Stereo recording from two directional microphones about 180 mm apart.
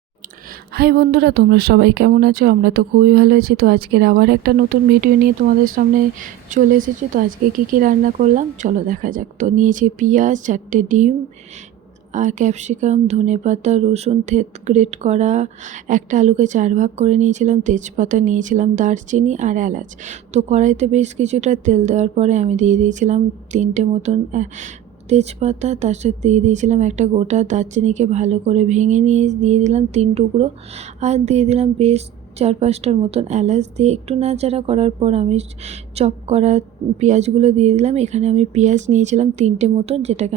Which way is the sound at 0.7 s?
60° right (ahead or behind).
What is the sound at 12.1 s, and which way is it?
Speech, 45° right (ahead or behind).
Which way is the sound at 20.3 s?
40° right (ahead or behind).